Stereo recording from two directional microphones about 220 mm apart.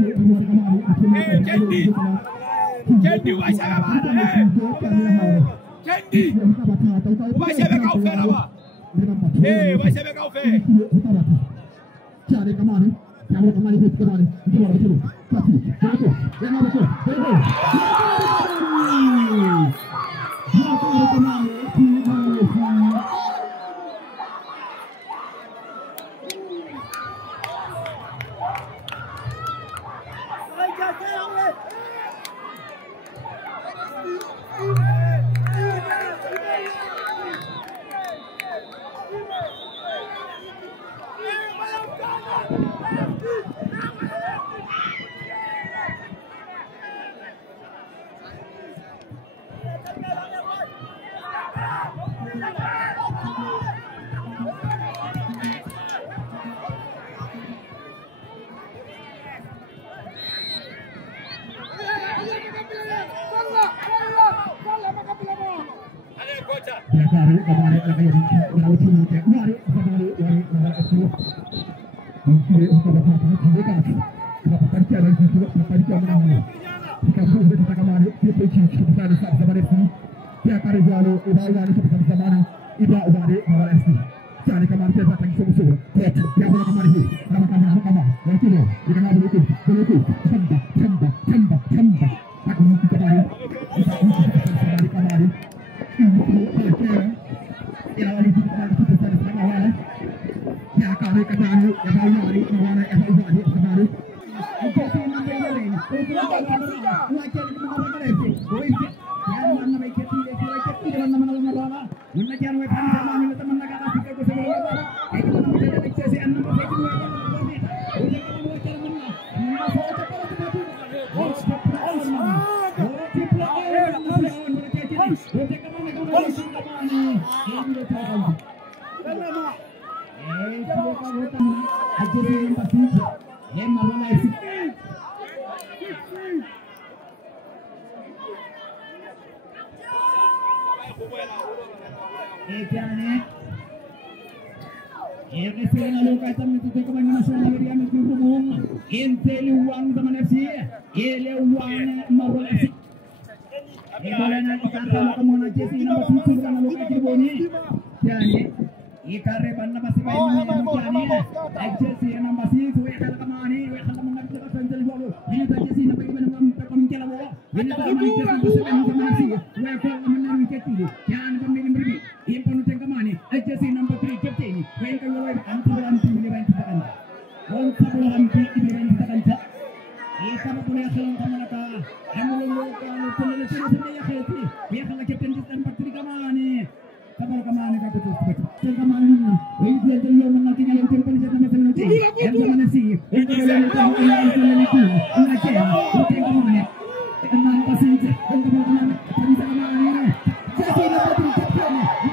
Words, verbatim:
Kendi Kendi wa shaga ba eh Kendi wa shaga ka ofe la ba eh wa shaga ka ofe Chare kamani Chare kamani kamani kamani chalo kasi chalo yana ko hey Chare kamani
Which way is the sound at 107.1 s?
20° right (ahead or behind).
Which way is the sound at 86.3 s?
50° right (ahead or behind).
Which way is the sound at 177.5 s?
45° right (ahead or behind).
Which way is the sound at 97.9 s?
40° right (ahead or behind).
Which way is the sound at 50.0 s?
50° left (ahead or behind).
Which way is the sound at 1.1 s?
50° left (ahead or behind).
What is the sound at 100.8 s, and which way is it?
Chatter, 45° right (ahead or behind).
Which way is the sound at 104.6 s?
50° right (ahead or behind).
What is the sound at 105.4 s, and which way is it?
Chatter, 55° right (ahead or behind).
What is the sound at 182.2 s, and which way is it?
Speech, 45° right (ahead or behind).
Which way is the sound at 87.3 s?
45° right (ahead or behind).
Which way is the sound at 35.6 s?
45° right (ahead or behind).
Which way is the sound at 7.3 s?
50° left (ahead or behind).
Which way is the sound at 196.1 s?
45° right (ahead or behind).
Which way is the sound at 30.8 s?
55° left (ahead or behind).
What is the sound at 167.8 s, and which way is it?
Speech, 45° right (ahead or behind).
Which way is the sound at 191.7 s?
40° right (ahead or behind).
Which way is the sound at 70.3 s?
45° right (ahead or behind).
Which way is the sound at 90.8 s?
45° right (ahead or behind).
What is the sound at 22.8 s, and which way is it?
Music, 25° right (ahead or behind).